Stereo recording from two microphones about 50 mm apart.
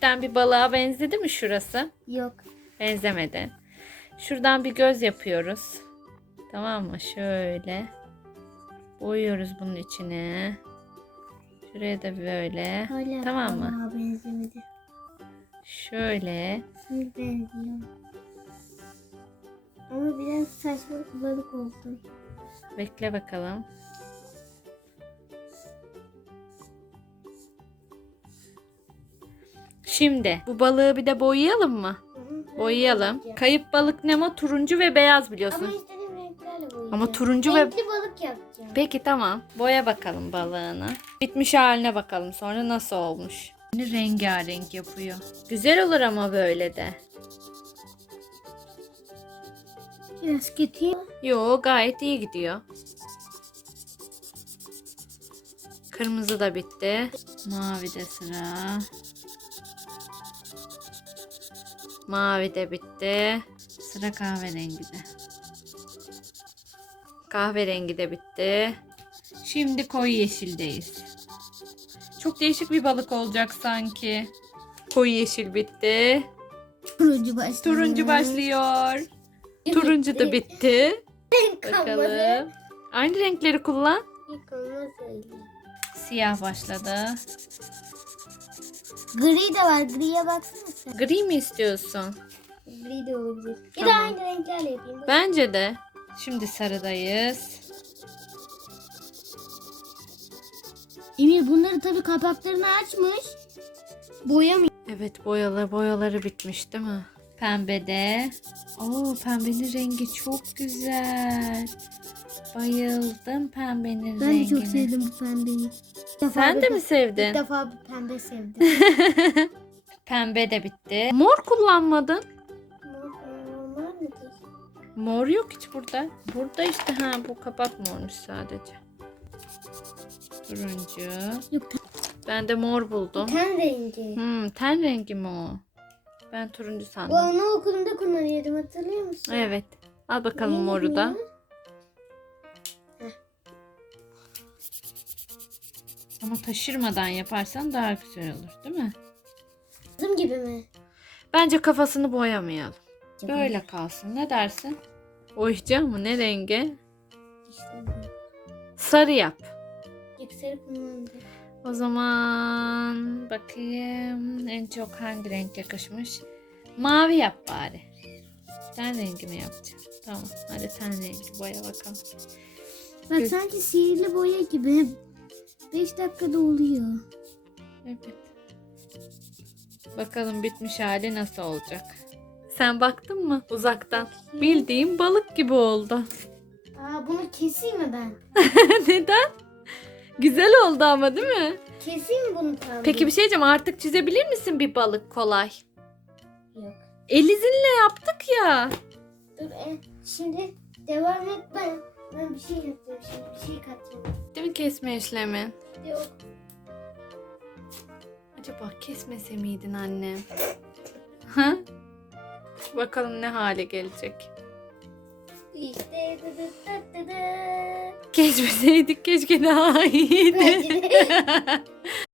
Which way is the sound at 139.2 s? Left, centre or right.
Right.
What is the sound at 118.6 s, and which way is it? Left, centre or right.
A woman's voice, centre.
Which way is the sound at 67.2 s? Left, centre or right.
Centre.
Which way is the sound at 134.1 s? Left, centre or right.
Right.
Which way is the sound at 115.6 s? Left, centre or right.
Centre.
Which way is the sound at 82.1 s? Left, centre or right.
Centre.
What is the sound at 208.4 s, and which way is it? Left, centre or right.
A woman's voice, centre.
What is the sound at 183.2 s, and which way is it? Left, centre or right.
Speech, right.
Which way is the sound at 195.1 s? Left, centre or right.
Centre.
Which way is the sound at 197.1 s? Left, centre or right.
Centre.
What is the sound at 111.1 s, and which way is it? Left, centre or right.
Sanding, centre.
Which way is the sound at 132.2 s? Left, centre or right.
Centre.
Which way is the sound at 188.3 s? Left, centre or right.
Right.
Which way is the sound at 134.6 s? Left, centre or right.
Centre.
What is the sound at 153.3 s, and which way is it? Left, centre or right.
Speech, centre.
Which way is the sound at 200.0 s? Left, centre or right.
Right.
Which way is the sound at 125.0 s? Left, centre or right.
Right.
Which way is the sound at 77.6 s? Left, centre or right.
Centre.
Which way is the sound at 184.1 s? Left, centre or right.
Centre.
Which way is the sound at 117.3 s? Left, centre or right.
Right.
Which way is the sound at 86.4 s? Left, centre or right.
Centre.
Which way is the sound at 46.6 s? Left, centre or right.
Right.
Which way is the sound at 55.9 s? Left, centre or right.
Centre.